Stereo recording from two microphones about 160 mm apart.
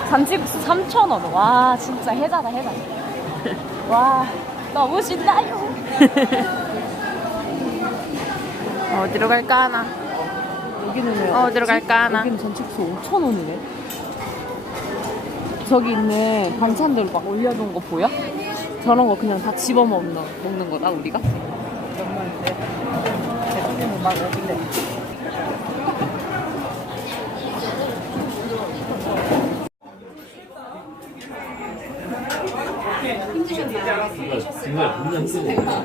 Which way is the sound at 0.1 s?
10° left (ahead or behind).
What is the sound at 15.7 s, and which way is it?
Speech, 35° left (ahead or behind).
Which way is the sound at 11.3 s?
Centre (ahead or behind).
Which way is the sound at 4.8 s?
5° right (ahead or behind).